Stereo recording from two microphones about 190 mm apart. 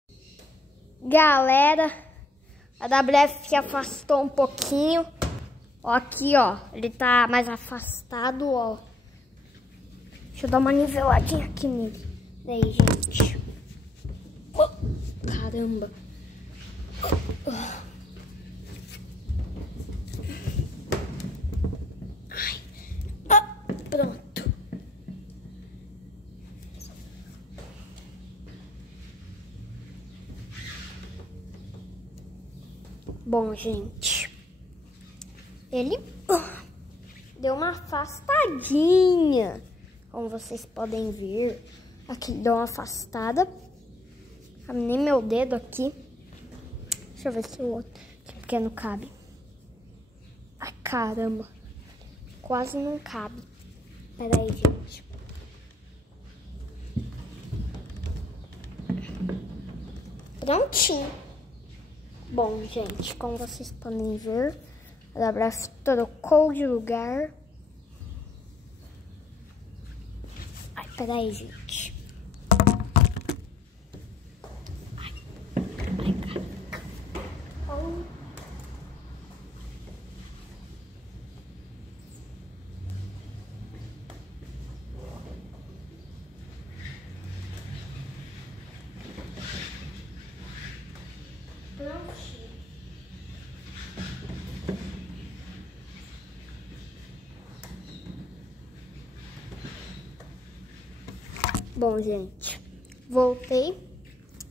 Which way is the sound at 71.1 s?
30° left (ahead or behind).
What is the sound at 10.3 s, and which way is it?
A woman's voice, 5° left (ahead or behind).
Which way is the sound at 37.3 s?
20° left (ahead or behind).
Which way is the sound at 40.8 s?
15° left (ahead or behind).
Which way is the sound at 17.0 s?
40° left (ahead or behind).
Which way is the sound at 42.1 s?
20° left (ahead or behind).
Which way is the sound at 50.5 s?
15° right (ahead or behind).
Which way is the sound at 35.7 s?
Centre (ahead or behind).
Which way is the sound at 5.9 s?
10° left (ahead or behind).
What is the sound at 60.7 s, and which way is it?
A woman's voice, 50° left (ahead or behind).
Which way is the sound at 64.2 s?
20° left (ahead or behind).